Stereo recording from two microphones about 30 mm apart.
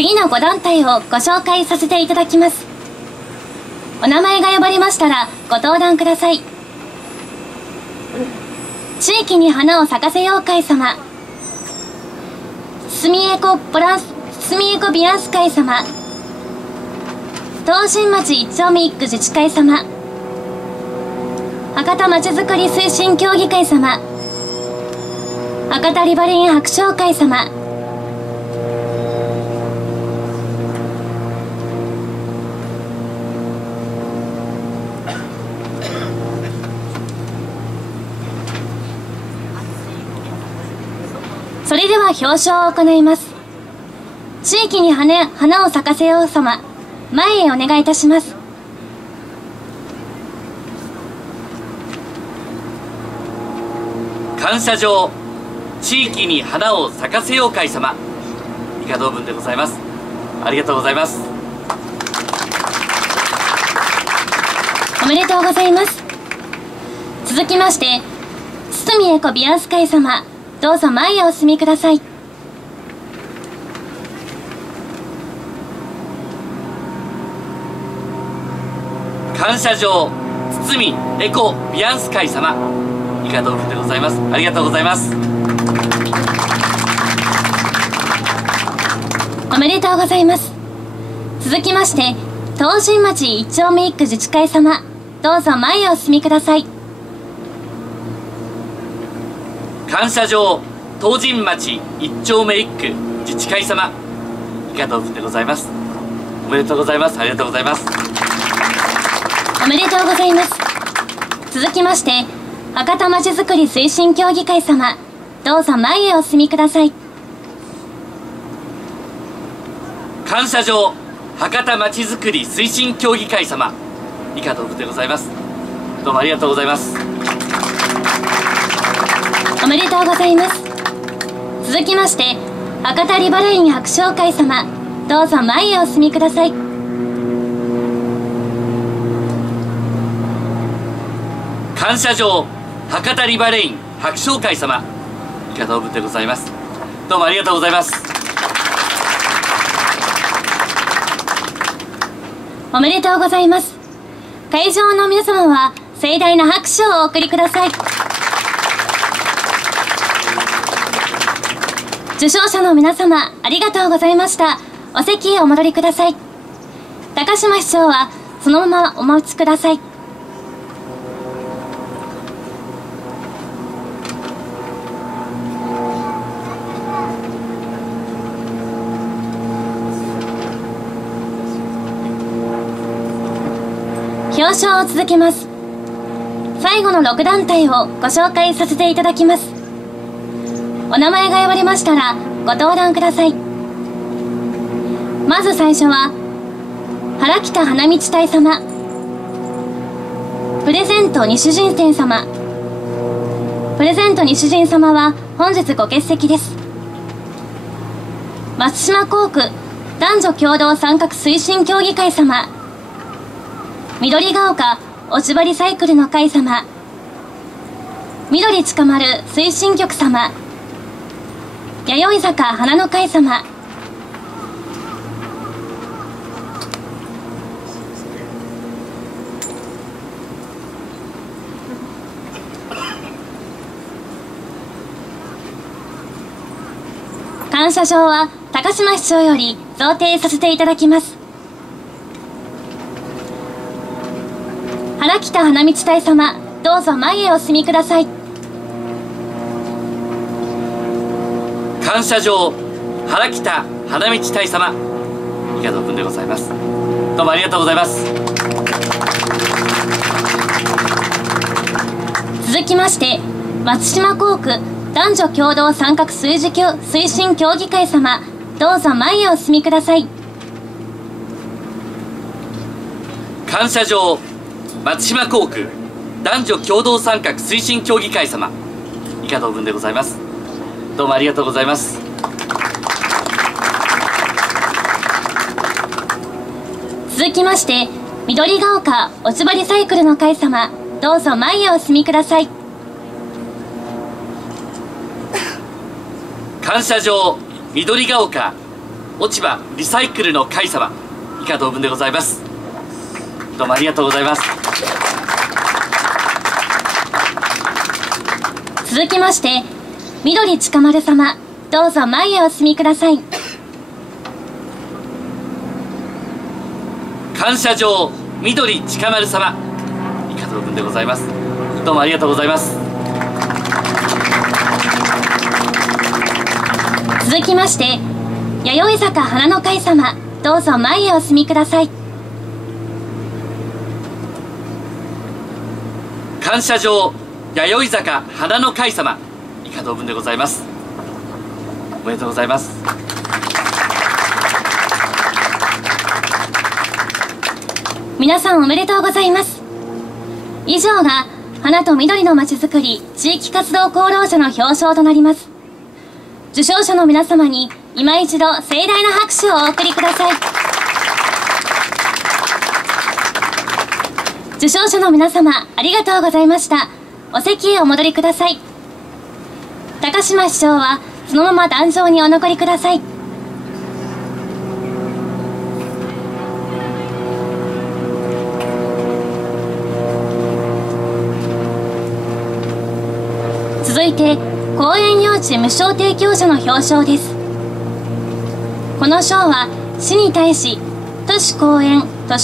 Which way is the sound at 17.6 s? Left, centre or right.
Centre.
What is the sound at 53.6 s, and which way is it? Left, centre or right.
Music, centre.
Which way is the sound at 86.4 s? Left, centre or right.
Right.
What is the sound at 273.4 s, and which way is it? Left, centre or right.
A man's voice, centre.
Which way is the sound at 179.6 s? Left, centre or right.
Centre.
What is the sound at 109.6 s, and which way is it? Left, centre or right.
A woman's voice, centre.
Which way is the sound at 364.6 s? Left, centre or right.
Centre.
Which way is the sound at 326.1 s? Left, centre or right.
Right.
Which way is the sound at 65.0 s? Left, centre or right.
Centre.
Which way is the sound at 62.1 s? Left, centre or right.
Centre.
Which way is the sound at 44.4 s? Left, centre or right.
Centre.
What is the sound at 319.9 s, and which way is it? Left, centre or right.
Vehicle, centre.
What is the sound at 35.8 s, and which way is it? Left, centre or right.
Boat, centre.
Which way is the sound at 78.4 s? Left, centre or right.
Centre.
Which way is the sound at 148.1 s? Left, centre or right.
Right.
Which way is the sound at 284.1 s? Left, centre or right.
Right.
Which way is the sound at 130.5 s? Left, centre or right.
Right.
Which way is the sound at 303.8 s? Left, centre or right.
Centre.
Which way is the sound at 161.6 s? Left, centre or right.
Right.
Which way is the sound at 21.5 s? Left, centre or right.
Centre.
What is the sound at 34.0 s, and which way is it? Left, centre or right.
Vehicle, centre.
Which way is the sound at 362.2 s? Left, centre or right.
Right.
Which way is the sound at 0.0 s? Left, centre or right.
Centre.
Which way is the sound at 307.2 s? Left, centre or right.
Right.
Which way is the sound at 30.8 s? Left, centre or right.
Centre.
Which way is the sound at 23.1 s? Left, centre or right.
Centre.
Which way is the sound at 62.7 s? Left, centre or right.
Right.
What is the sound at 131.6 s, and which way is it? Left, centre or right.
A woman's voice, centre.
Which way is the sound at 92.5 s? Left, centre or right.
Centre.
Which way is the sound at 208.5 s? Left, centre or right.
Centre.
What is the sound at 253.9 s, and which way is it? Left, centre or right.
Speech, centre.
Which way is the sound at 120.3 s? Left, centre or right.
Centre.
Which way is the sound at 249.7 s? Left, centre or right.
Centre.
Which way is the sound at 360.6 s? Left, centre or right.
Right.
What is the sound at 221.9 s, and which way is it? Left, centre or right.
A woman's voice, centre.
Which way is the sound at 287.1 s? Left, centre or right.
Centre.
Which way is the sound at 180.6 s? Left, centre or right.
Centre.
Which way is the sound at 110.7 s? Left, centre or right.
Right.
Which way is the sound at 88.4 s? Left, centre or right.
Right.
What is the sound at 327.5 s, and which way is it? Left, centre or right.
A woman's voice, centre.